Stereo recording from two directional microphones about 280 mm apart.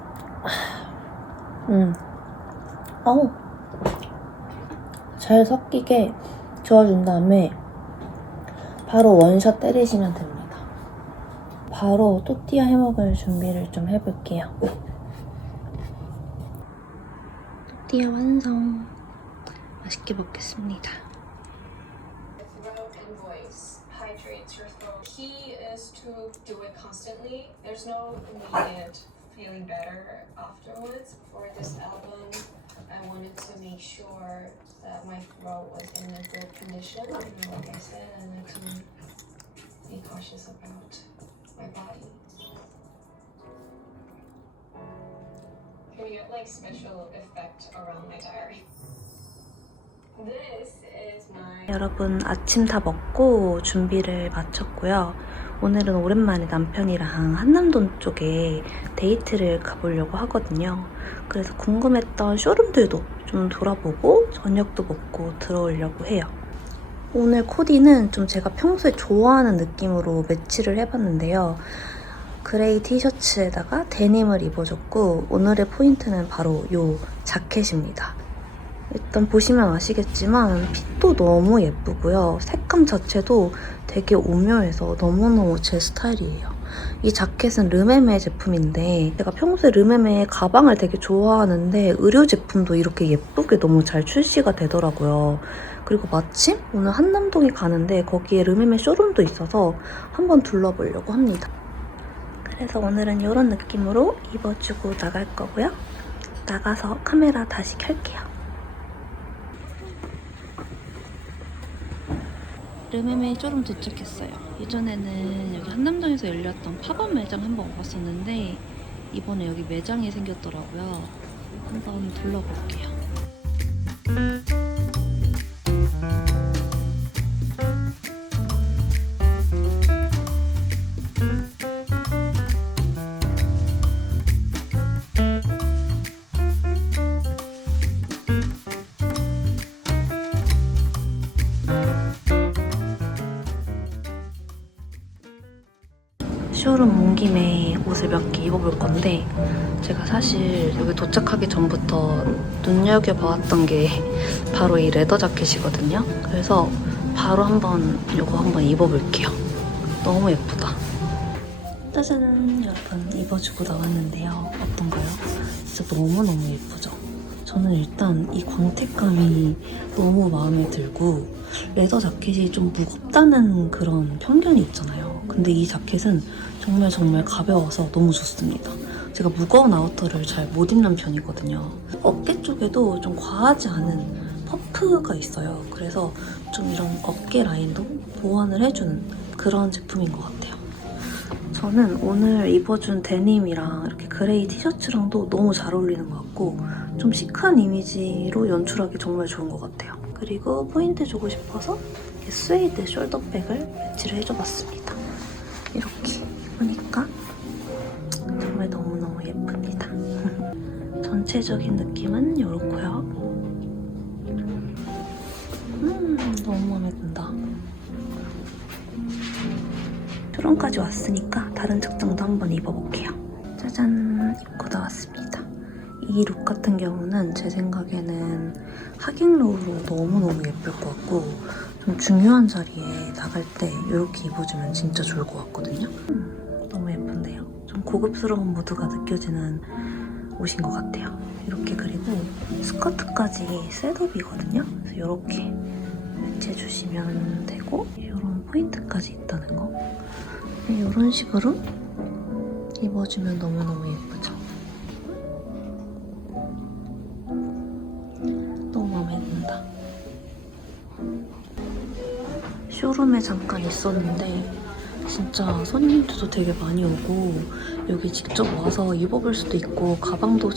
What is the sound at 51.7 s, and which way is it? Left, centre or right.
A woman's voice, centre.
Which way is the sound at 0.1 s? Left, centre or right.
Centre.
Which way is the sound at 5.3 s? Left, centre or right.
Centre.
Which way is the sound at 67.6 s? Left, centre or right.
Centre.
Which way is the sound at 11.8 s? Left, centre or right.
Centre.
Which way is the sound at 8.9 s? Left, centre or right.
Centre.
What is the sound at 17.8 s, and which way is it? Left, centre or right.
A woman's voice, left.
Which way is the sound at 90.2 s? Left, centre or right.
Centre.